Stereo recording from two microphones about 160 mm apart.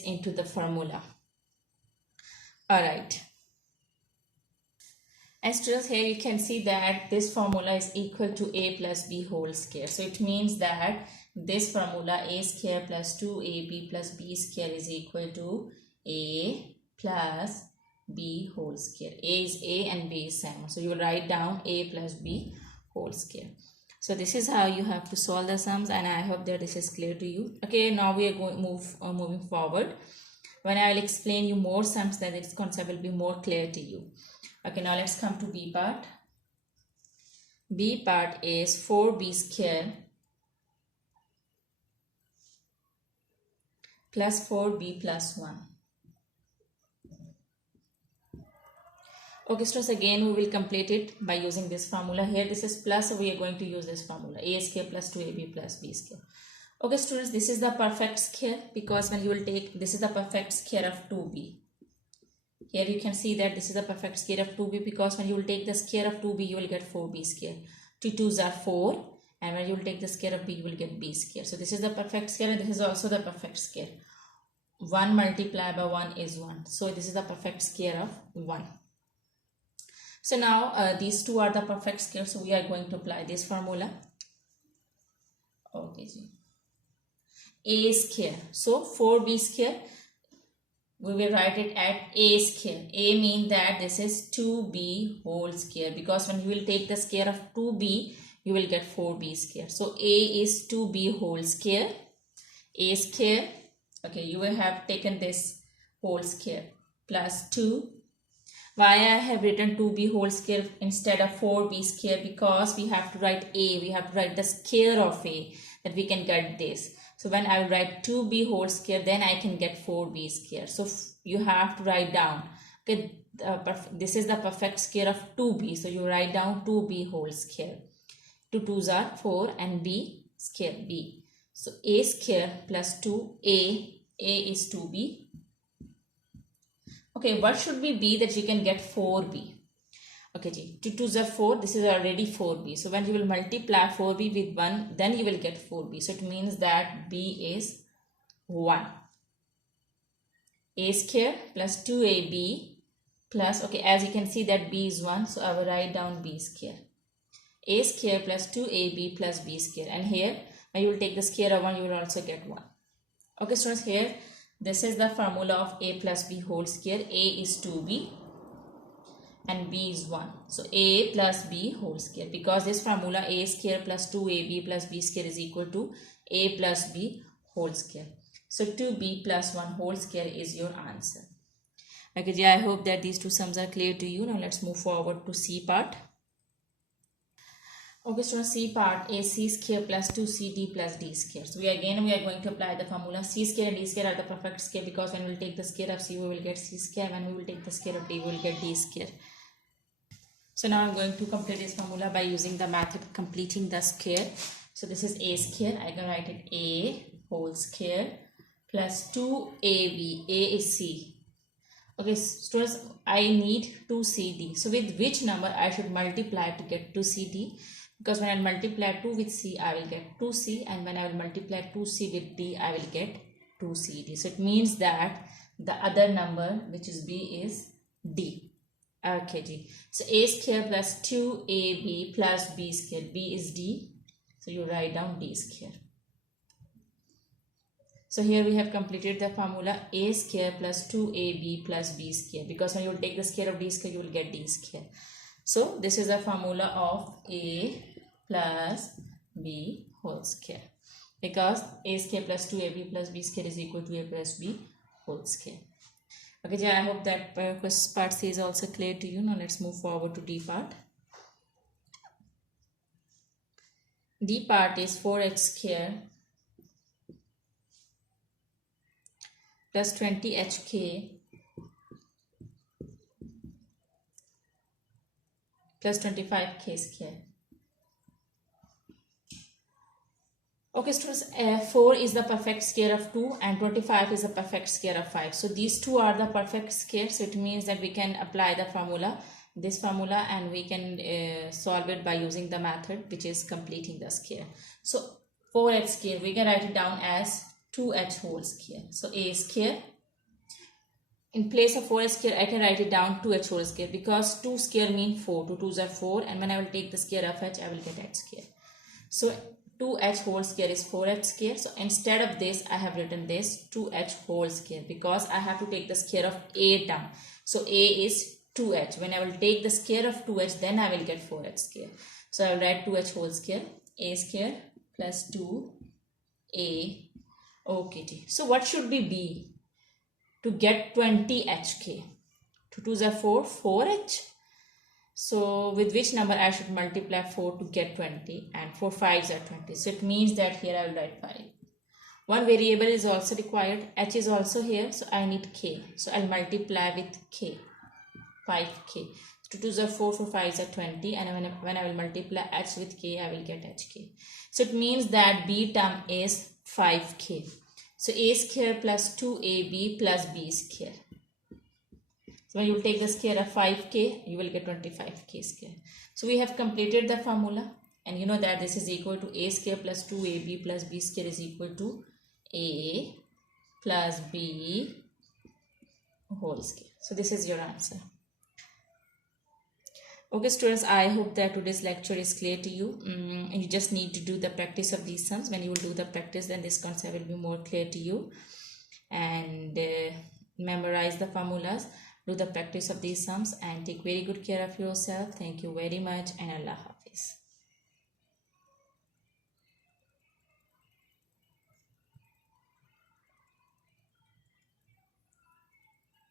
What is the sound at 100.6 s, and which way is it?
A woman's voice, 60° right (ahead or behind).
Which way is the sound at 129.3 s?
60° right (ahead or behind).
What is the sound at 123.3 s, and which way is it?
A woman's voice, 55° right (ahead or behind).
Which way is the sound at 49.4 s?
65° right (ahead or behind).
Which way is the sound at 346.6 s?
60° right (ahead or behind).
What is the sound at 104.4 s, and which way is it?
A woman's voice, 45° right (ahead or behind).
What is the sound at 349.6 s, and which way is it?
A woman's voice, 60° right (ahead or behind).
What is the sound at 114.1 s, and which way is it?
A woman's voice, 55° right (ahead or behind).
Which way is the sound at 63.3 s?
60° right (ahead or behind).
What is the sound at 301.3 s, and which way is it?
A woman's voice, 60° right (ahead or behind).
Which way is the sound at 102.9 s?
55° right (ahead or behind).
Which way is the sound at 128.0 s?
60° right (ahead or behind).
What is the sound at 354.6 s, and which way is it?
A woman's voice, 60° right (ahead or behind).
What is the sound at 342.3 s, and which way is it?
A woman's voice, 60° right (ahead or behind).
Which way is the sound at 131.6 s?
55° right (ahead or behind).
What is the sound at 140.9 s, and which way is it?
A woman's voice, 55° right (ahead or behind).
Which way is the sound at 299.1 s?
55° right (ahead or behind).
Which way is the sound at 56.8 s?
55° right (ahead or behind).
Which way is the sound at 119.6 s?
60° right (ahead or behind).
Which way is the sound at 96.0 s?
55° right (ahead or behind).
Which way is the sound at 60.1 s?
50° right (ahead or behind).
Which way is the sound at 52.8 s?
50° right (ahead or behind).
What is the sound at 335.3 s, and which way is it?
A woman's voice, 60° right (ahead or behind).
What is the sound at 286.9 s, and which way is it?
A woman's voice, 55° right (ahead or behind).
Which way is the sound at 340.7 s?
45° right (ahead or behind).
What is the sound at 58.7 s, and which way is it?
A woman's voice, 65° right (ahead or behind).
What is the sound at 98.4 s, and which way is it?
A woman's voice, 60° right (ahead or behind).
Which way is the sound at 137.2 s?
50° right (ahead or behind).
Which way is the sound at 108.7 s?
60° right (ahead or behind).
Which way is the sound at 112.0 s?
50° right (ahead or behind).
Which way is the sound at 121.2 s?
60° right (ahead or behind).